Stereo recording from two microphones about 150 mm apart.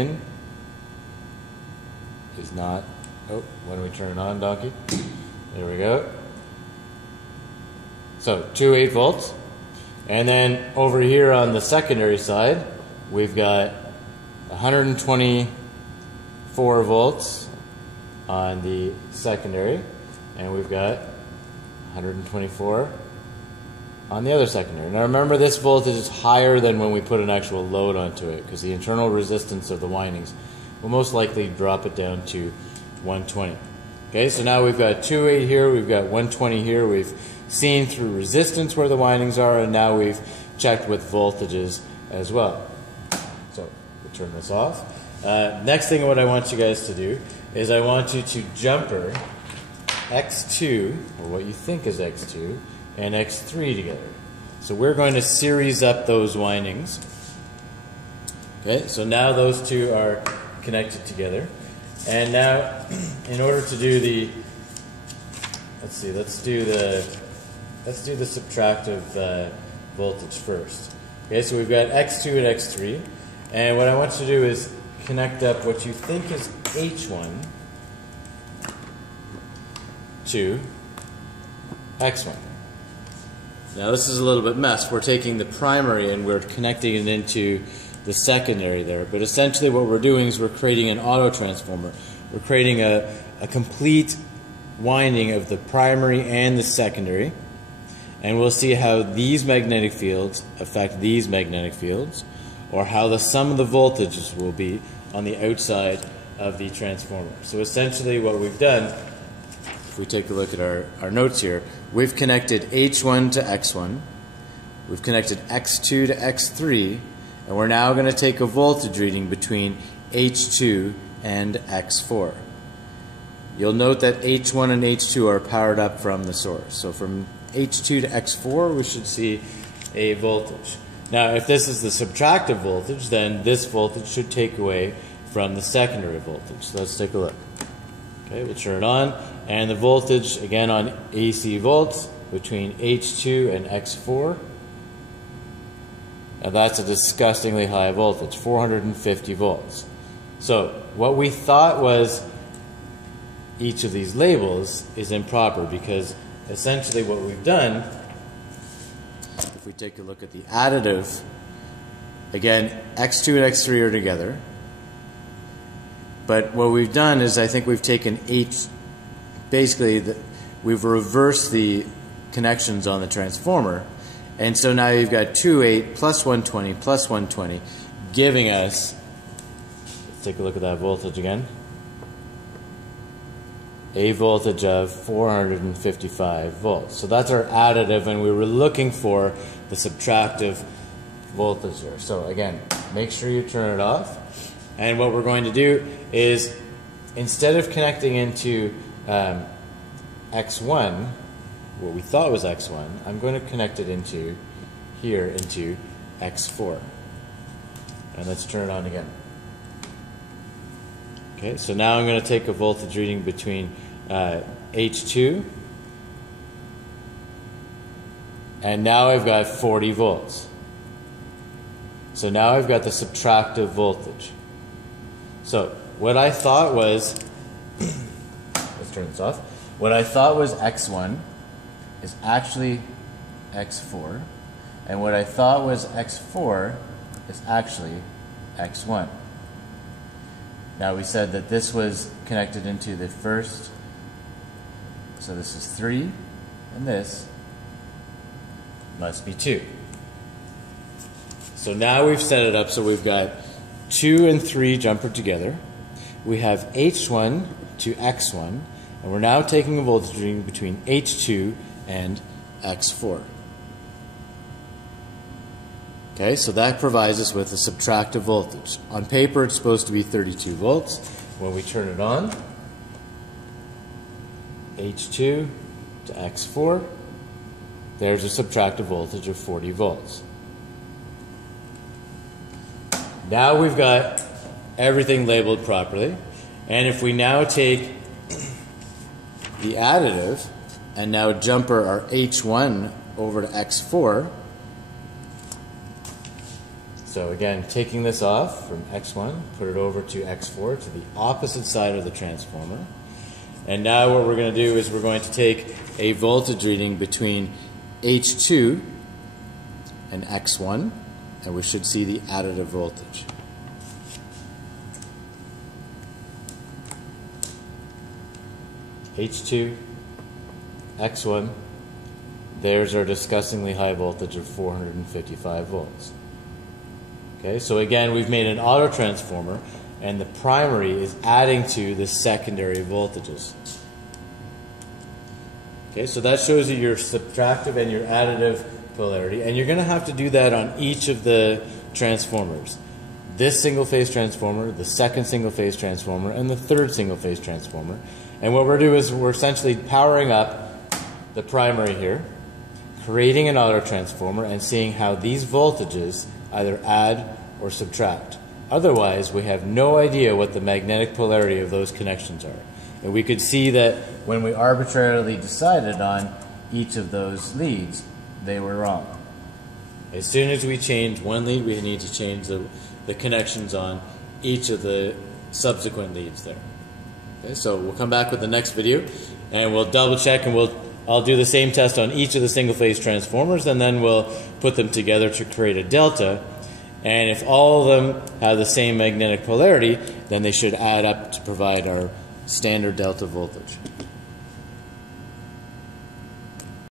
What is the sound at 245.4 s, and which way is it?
Speech, 20° left (ahead or behind).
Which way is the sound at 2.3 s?
45° left (ahead or behind).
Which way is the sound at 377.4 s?
35° left (ahead or behind).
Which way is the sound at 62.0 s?
60° left (ahead or behind).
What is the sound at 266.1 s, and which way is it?
Speech, 30° left (ahead or behind).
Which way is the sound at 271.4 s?
50° left (ahead or behind).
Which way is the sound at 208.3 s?
45° left (ahead or behind).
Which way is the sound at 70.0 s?
60° left (ahead or behind).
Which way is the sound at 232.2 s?
25° left (ahead or behind).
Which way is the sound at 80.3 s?
55° left (ahead or behind).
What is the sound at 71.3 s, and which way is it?
Speech, 65° left (ahead or behind).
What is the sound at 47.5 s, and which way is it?
Speech, 60° left (ahead or behind).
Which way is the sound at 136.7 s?
35° left (ahead or behind).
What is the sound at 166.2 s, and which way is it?
Speech, 20° left (ahead or behind).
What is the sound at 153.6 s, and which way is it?
Speech, 55° left (ahead or behind).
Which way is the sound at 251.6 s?
55° left (ahead or behind).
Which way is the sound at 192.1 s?
30° left (ahead or behind).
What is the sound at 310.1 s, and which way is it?
Speech, 30° left (ahead or behind).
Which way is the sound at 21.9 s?
40° left (ahead or behind).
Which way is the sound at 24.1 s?
40° left (ahead or behind).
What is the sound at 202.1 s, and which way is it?
Speech, 50° left (ahead or behind).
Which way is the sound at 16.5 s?
40° left (ahead or behind).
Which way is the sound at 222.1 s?
45° left (ahead or behind).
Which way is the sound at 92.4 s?
50° left (ahead or behind).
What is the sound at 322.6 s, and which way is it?
Speech, 45° left (ahead or behind).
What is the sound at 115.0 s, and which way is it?
Speech, 25° left (ahead or behind).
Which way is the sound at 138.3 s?
50° left (ahead or behind).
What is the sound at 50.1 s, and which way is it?
Speech, 55° left (ahead or behind).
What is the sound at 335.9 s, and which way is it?
Speech, 45° left (ahead or behind).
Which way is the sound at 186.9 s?
40° left (ahead or behind).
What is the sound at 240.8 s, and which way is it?
Speech, 20° left (ahead or behind).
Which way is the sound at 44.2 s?
55° left (ahead or behind).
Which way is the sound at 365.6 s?
25° left (ahead or behind).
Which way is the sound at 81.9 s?
50° left (ahead or behind).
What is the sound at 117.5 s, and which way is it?
A man's voice, 25° left (ahead or behind).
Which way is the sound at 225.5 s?
45° left (ahead or behind).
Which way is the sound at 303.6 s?
55° left (ahead or behind).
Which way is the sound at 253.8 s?
50° left (ahead or behind).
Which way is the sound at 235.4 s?
20° left (ahead or behind).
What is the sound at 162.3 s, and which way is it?
A man's voice, 20° left (ahead or behind).